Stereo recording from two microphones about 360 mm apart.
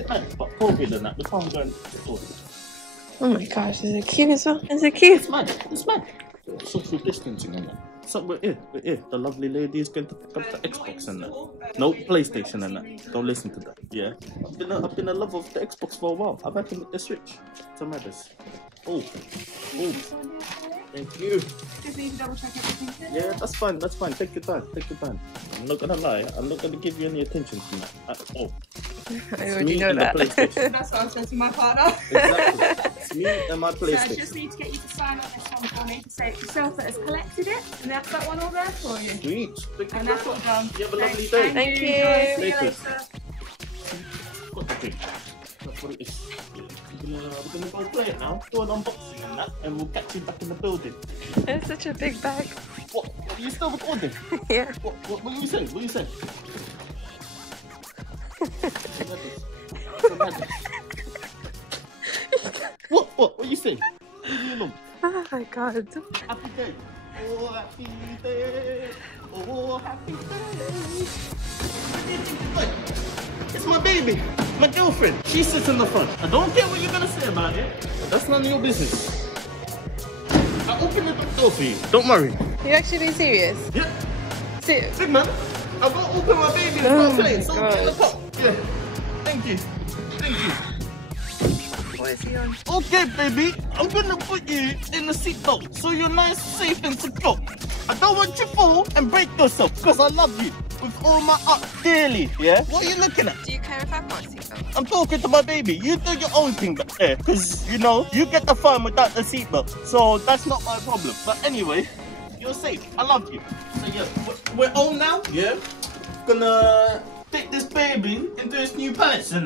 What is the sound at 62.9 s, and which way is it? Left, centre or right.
Music, right.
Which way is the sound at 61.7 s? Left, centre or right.
Centre.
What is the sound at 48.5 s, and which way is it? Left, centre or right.
Speech, centre.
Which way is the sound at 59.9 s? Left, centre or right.
Centre.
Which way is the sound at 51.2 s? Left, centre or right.
Centre.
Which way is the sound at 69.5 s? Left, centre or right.
Centre.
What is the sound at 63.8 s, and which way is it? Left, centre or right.
Speech, centre.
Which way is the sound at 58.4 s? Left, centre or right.
Centre.